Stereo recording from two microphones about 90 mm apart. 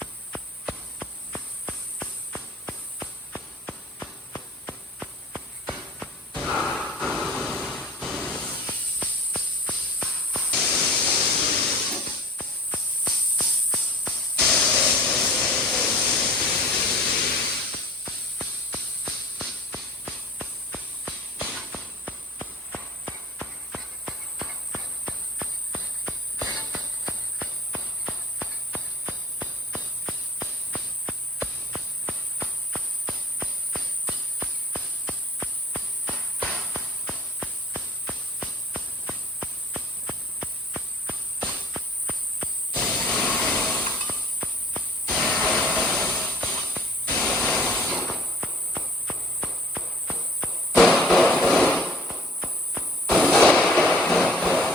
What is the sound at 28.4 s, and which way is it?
Insect, 15° left (ahead or behind).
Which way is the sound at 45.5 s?
10° left (ahead or behind).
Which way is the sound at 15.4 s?
Centre (ahead or behind).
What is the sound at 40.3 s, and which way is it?
Insect, 15° left (ahead or behind).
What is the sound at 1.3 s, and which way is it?
Cricket, 10° left (ahead or behind).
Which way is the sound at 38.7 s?
15° right (ahead or behind).